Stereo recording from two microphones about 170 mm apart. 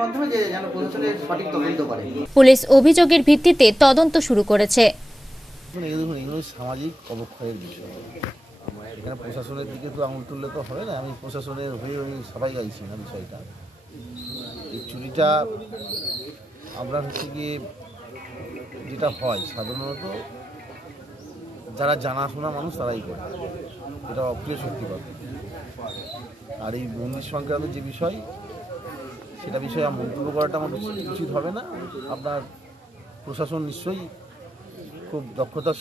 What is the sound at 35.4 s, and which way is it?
A man's voice, 30° right (ahead or behind).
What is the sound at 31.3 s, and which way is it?
Speech, 30° right (ahead or behind).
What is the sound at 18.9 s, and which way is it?
Speech, 35° right (ahead or behind).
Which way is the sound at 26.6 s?
40° right (ahead or behind).